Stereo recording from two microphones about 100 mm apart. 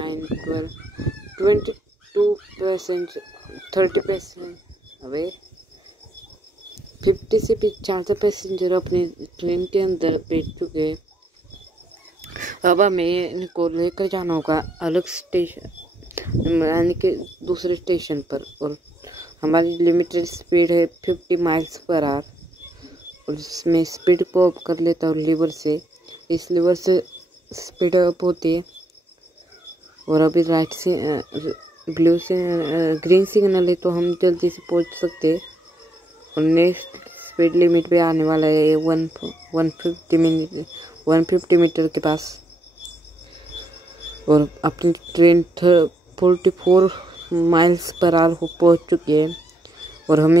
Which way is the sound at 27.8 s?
45° right (ahead or behind).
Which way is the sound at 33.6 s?
30° right (ahead or behind).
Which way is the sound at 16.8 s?
30° right (ahead or behind).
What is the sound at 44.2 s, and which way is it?
Speech, 40° right (ahead or behind).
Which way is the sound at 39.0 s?
15° right (ahead or behind).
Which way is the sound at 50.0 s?
30° right (ahead or behind).